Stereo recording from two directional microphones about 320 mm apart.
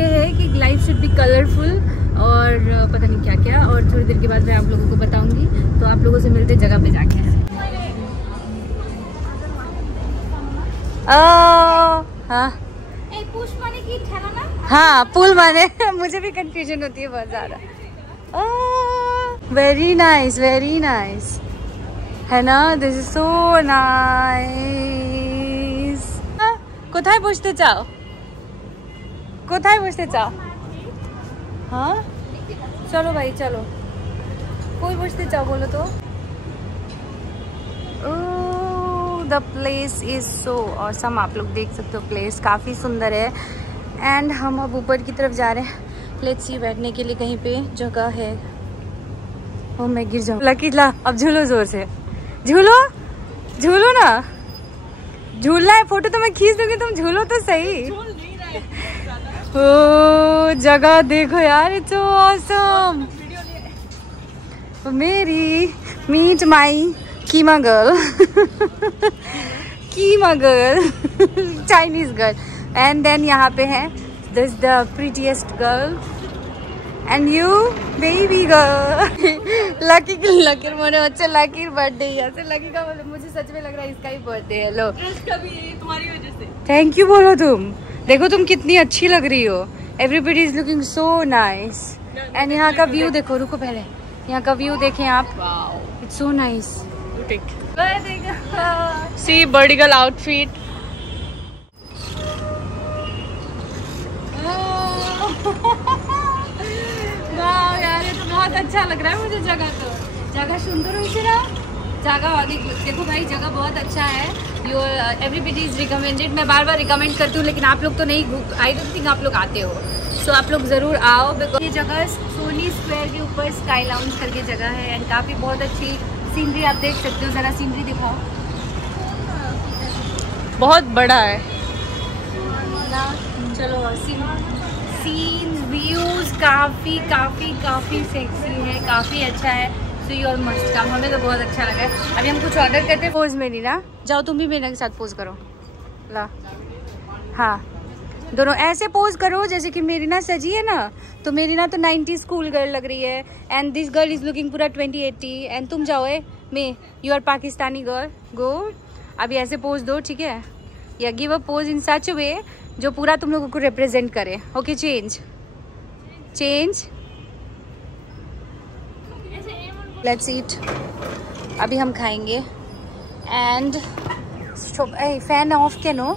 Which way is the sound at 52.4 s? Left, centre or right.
Centre.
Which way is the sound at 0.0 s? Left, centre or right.
Left.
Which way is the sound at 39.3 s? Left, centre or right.
Centre.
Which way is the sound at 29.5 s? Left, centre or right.
Centre.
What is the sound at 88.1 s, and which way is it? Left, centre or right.
Speech, centre.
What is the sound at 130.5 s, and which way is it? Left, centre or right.
Speech, centre.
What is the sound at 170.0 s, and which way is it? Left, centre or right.
Speech, centre.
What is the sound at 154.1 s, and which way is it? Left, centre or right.
A woman's voice, centre.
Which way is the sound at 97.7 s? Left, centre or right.
Centre.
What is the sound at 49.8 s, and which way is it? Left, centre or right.
A woman's voice, centre.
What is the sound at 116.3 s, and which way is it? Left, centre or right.
A woman's voice, centre.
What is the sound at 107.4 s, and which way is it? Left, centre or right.
A woman's voice, centre.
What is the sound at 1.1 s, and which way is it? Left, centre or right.
Vehicle, left.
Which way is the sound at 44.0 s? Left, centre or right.
Centre.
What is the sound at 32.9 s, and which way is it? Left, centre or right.
A woman's voice, centre.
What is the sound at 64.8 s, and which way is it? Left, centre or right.
A woman's voice, centre.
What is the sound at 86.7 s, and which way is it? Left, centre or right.
A woman's voice, centre.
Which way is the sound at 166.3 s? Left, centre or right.
Centre.